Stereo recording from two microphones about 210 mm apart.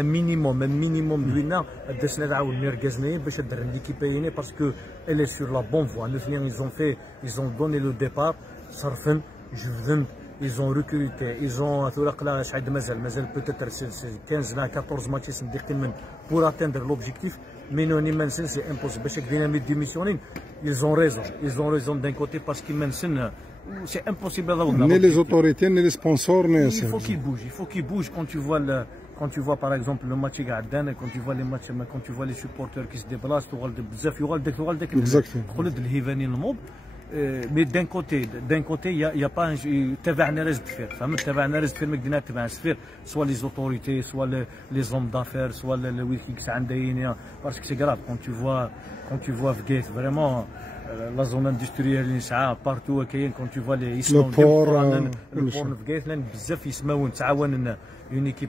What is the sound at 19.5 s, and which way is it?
A man's voice, 15° right (ahead or behind).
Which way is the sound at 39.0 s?
Centre (ahead or behind).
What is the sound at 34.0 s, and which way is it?
Speech, 10° right (ahead or behind).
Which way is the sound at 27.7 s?
Centre (ahead or behind).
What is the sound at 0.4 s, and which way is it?
Speech, 15° right (ahead or behind).